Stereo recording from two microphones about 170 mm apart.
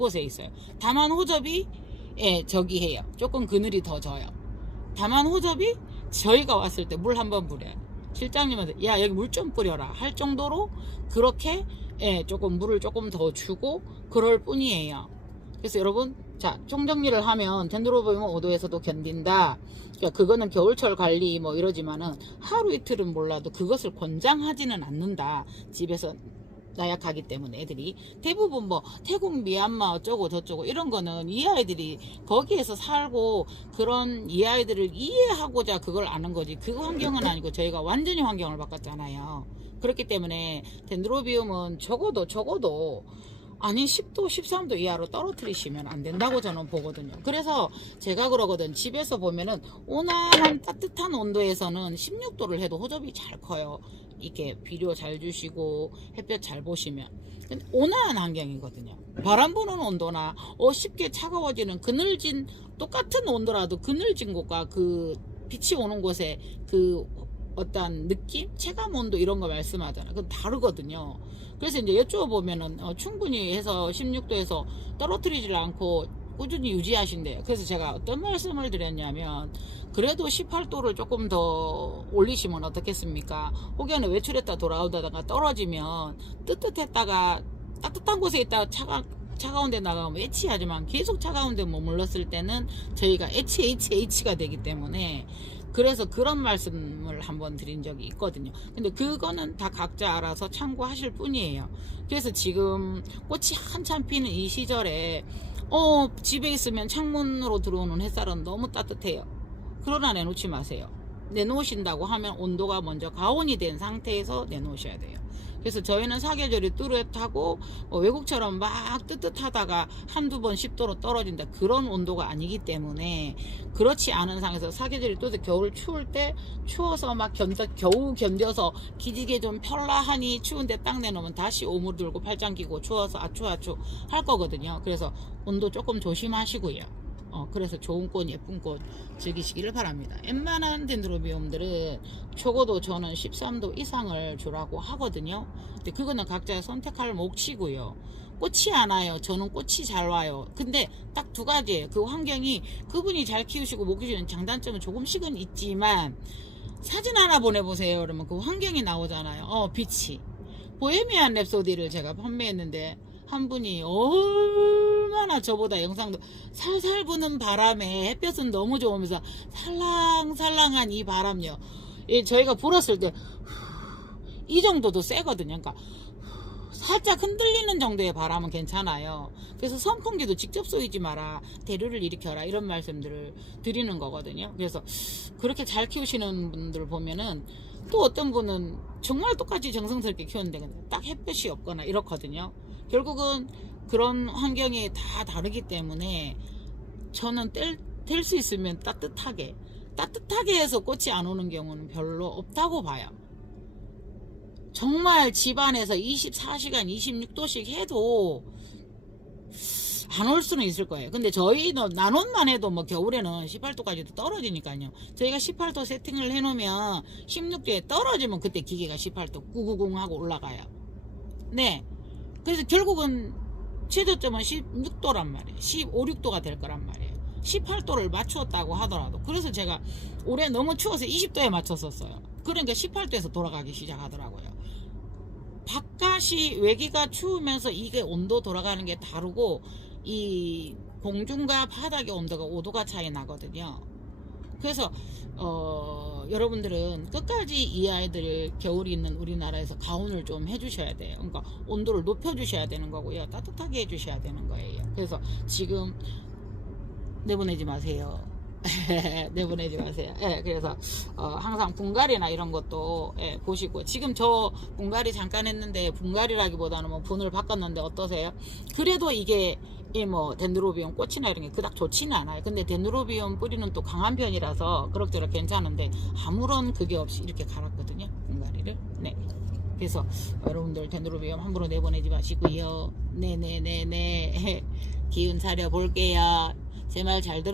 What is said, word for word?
곳에 있어요. 다만 호접이 예, 저기 해요. 조금 그늘이 더 져요. 다만 호접이 저희가 왔을 때 물 한번 뿌려요. 실장님한테 야 여기 물 좀 뿌려라 할 정도로 그렇게 예, 조금 물을 조금 더 주고 그럴 뿐이에요. 그래서 여러분 자 총정리를 하면 덴드로비움 오 도에서도 견딘다. 그러니까 그거는 겨울철 관리 뭐 이러지만은 하루 이틀은 몰라도 그것을 권장하지는 않는다. 집에서 나약하기 때문에 애들이 대부분 뭐 태국 미얀마 어쩌고 저쩌고 이런 거는 이 아이들이 거기에서 살고 그런 이 아이들을 이해하고자 그걸 아는 거지 그 환경은 아니고 저희가 완전히 환경을 바꿨잖아요. 그렇기 때문에 덴드로비움은 적어도 적어도 아니 십 도 십삼 도 이하로 떨어뜨리시면 안 된다고 저는 보거든요. 그래서 제가 그러거든. 집에서 보면은 온화한 따뜻한 온도에서는 십육 도를 해도 호접이 잘 커요. 이렇게 비료 잘 주시고 햇볕 잘 보시면. 온화한 환경이거든요. 바람 부는 온도나 어 쉽게 차가워지는 그늘진 똑같은 온도라도 그늘진 곳과 그 빛이 오는 곳에 그 어떤 느낌? 체감 온도 이런 거 말씀하잖아요. 그건 다르거든요. 그래서 이제 여쭤보면은 어, 충분히 해서 십육 도에서 떨어뜨리질 않고 꾸준히 유지하신대요. 그래서 제가 어떤 말씀을 드렸냐면 그래도 십팔 도를 조금 더 올리시면 어떻겠습니까? 혹여나 외출했다 돌아오다가 떨어지면 뜨뜻했다가 따뜻한 곳에 있다가 차가 차가운 데 나가면 애취하지만 계속 차가운 데 머물렀을 때는 저희가 에이치 에이치 에이치가 되기 때문에 그래서 그런 말씀을 한번 드린 적이 있거든요. 근데 그거는 다 각자 알아서 참고하실 뿐이에요. 그래서 지금 꽃이 한참 피는 이 시절에 어 집에 있으면 창문으로 들어오는 햇살은 너무 따뜻해요. 그러나 내놓지 마세요. 내놓으신다고 하면 온도가 먼저 가온이 된 상태에서 내놓으셔야 돼요. 그래서 저희는 사계절이 뚜렷하고 어, 외국처럼 막 뜨뜻하다가 한두 번 십 도로 떨어진다 그런 온도가 아니기 때문에 그렇지 않은 상황에서 사계절이 또 겨울 추울 때 추워서 막 견뎌, 겨우 견뎌서 기지개 좀 펼라 하니 추운데 딱 내놓으면 다시 오물 들고 팔짱 끼고 추워서 아추 아추 할 거거든요. 그래서 온도 조금 조심하시고요. 어, 그래서 좋은 꽃 예쁜 꽃 즐기시기를 바랍니다. 웬만한 덴드로비움들은 적어도 저는 십삼 도 이상을 주라고 하거든요. 근데 그거는 각자 선택할 몫이고요. 꽃이 안 와요. 저는 꽃이 잘 와요. 근데 딱 두 가지예요. 그 환경이 그분이 잘 키우시고 못 키우시는 장단점은 조금씩은 있지만 사진 하나 보내보세요. 그러면 그 환경이 나오잖아요. 어 빛이 보헤미안 랩소디를 제가 판매했는데 한 분이 얼마나 저보다 영상도 살살 부는 바람에 햇볕은 너무 좋으면서 살랑살랑한 이 바람요. 이 저희가 불었을 때 이 정도도 세거든요. 그러니까 살짝 흔들리는 정도의 바람은 괜찮아요. 그래서 선풍기도 직접 쏘이지 마라. 대류를 일으켜라. 이런 말씀들을 드리는 거거든요. 그래서 그렇게 잘 키우시는 분들 보면은 또 어떤 분은 정말 똑같이 정성스럽게 키우는데 딱 햇볕이 없거나 이렇거든요. 결국은 그런 환경이 다 다르기 때문에 저는 뗄 수 있으면 따뜻하게 따뜻하게 해서 꽃이 안 오는 경우는 별로 없다고 봐요. 정말 집안에서 이십사 시간 이십육 도씩 해도 안 올 수는 있을 거예요. 근데 저희는 난온만 해도 뭐 겨울에는 십팔 도까지도 떨어지니까요. 저희가 십팔 도 세팅을 해놓으면 십육 도에 떨어지면 그때 기계가 십팔 도 구구궁 하고 올라가요. 네. 그래서 결국은 최저점은 십육 도란 말이에요. 십오, 육 도가 될 거란 말이에요. 십팔 도를 맞추었다고 하더라도. 그래서 제가 올해 너무 추워서 이십 도에 맞췄었어요. 그러니까 십팔 도에서 돌아가기 시작하더라고요. 바깥이 외기가 추우면서 이게 온도 돌아가는 게 다르고 이 공중과 바닥의 온도가 오 도가 차이 나거든요. 그래서 어, 여러분들은 끝까지 이 아이들을 겨울이 있는 우리나라에서 가온을 좀 해주셔야 돼요. 그러니까 온도를 높여주셔야 되는 거고요. 따뜻하게 해주셔야 되는 거예요. 그래서 지금 내보내지 마세요. 내보내지 마세요. 예, 그래서 어, 항상 분갈이나 이런 것도 예, 보시고 지금 저 분갈이 잠깐 했는데 분갈이라기보다는 뭐 분을 바꿨는데 어떠세요? 그래도 이게 이 뭐 덴드로비움 꽃이나 이런 게 그닥 좋지는 않아요. 근데 덴드로비움 뿌리는 또 강한 편이라서 그럭저럭 괜찮은데 아무런 그게 없이 이렇게 갈았거든요. 분갈이를. 네. 그래서 여러분들 덴드로비움 함부로 내보내지 마시고요. 네네네네. 기운 차려 볼게요. 제 말 잘 들어.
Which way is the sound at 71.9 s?
35° right (ahead or behind).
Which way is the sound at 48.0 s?
35° right (ahead or behind).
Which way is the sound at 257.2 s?
40° right (ahead or behind).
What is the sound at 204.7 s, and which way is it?
Speech, 30° right (ahead or behind).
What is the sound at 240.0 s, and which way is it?
Speech, 40° right (ahead or behind).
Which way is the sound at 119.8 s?
35° right (ahead or behind).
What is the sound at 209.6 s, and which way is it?
Speech, 35° right (ahead or behind).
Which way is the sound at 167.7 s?
40° right (ahead or behind).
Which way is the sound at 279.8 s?
40° right (ahead or behind).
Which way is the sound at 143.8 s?
35° right (ahead or behind).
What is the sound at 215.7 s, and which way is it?
A woman's voice, 35° right (ahead or behind).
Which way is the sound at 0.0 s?
35° right (ahead or behind).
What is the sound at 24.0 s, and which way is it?
Speech, 35° right (ahead or behind).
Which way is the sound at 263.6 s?
40° right (ahead or behind).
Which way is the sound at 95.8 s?
35° right (ahead or behind).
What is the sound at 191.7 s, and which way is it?
Speech, 35° right (ahead or behind).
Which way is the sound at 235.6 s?
40° right (ahead or behind).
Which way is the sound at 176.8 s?
30° right (ahead or behind).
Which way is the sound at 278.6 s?
40° right (ahead or behind).